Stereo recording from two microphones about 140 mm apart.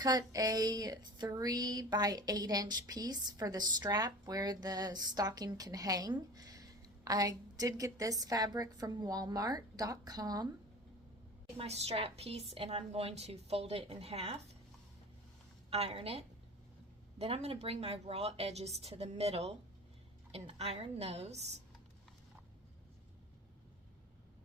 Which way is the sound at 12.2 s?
45° right (ahead or behind).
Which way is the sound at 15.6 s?
45° right (ahead or behind).